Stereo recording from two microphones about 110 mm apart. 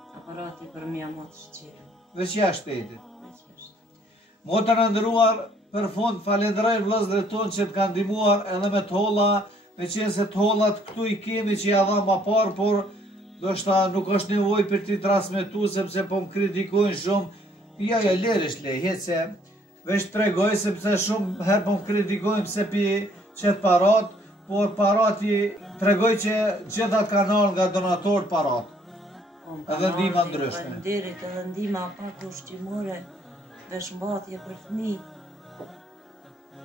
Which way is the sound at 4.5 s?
60° left (ahead or behind).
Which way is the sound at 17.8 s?
50° left (ahead or behind).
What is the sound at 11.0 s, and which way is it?
Speech, 75° left (ahead or behind).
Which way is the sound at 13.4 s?
60° left (ahead or behind).